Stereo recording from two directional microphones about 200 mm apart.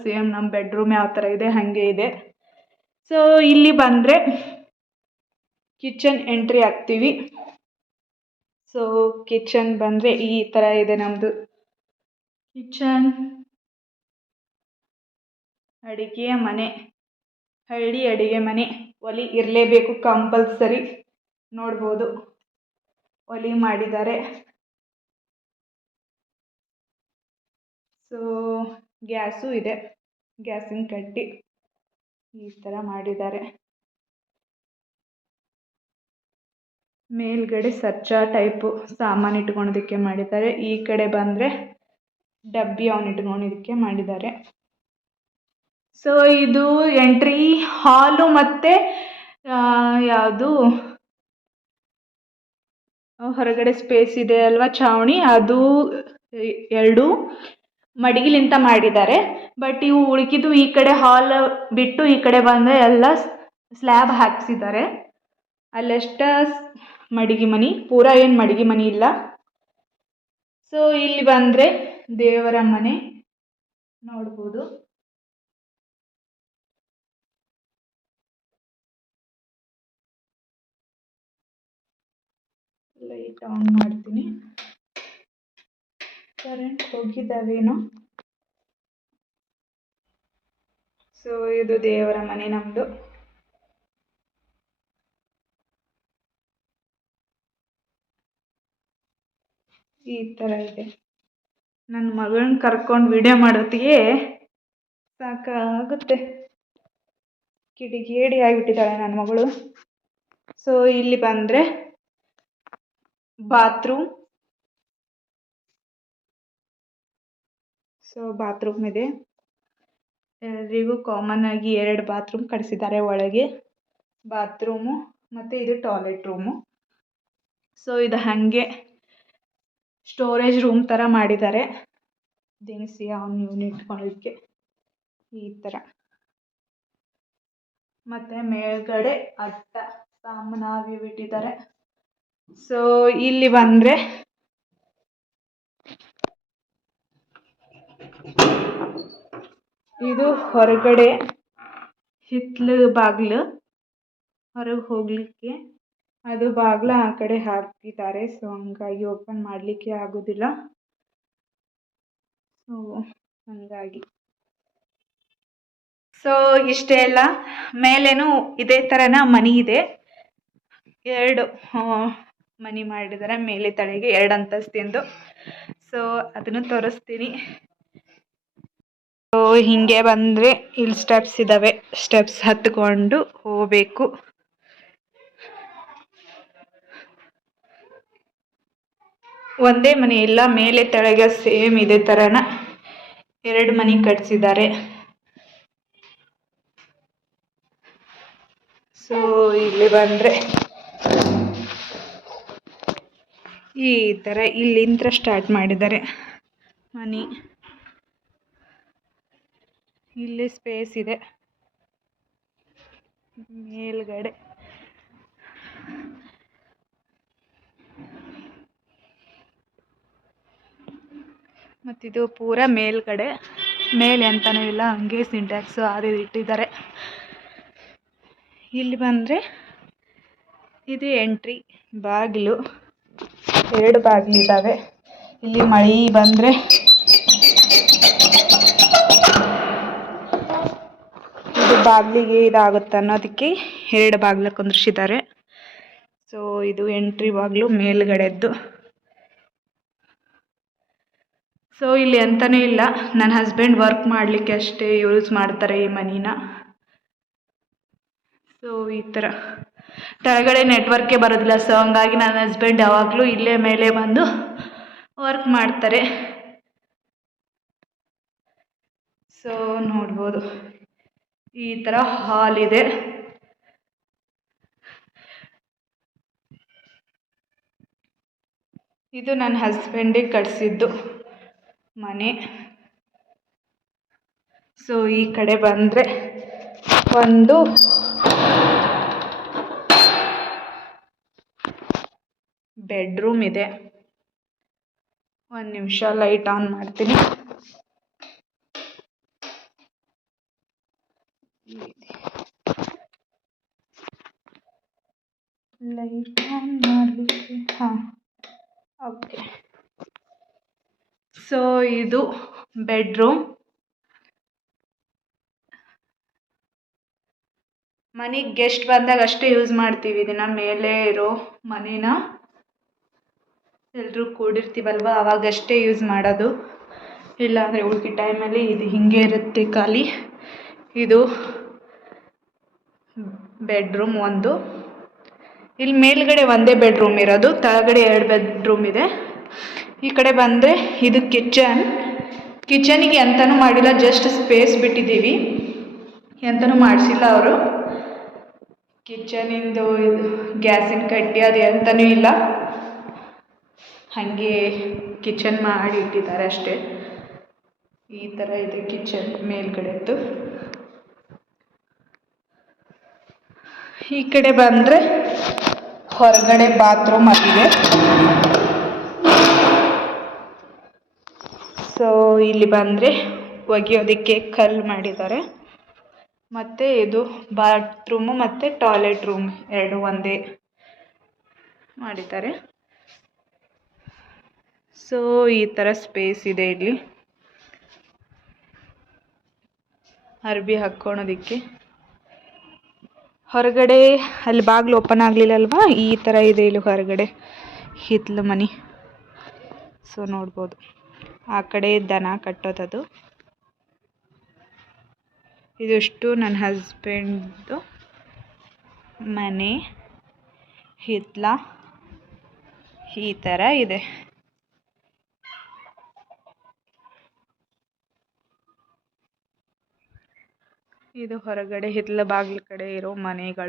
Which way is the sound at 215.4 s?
Centre (ahead or behind).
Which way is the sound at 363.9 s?
Centre (ahead or behind).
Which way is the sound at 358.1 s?
5° right (ahead or behind).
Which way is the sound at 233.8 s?
20° right (ahead or behind).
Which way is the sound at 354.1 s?
Centre (ahead or behind).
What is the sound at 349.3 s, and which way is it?
A woman's voice, 5° right (ahead or behind).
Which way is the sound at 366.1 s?
15° right (ahead or behind).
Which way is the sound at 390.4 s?
Centre (ahead or behind).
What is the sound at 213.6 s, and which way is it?
Speech, 10° right (ahead or behind).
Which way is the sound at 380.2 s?
5° left (ahead or behind).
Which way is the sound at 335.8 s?
5° left (ahead or behind).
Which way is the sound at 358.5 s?
20° right (ahead or behind).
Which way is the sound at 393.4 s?
10° left (ahead or behind).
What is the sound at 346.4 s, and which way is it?
A woman's voice, 5° right (ahead or behind).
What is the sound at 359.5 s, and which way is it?
A woman's voice, 5° right (ahead or behind).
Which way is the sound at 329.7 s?
Centre (ahead or behind).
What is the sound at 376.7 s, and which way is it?
Speech, centre (ahead or behind).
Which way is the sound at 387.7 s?
5° right (ahead or behind).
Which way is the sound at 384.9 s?
Centre (ahead or behind).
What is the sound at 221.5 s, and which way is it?
A woman's voice, 5° right (ahead or behind).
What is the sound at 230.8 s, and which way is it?
A woman's voice, centre (ahead or behind).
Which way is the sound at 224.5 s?
5° right (ahead or behind).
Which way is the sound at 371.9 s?
5° right (ahead or behind).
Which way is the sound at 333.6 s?
5° right (ahead or behind).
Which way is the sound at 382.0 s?
5° right (ahead or behind).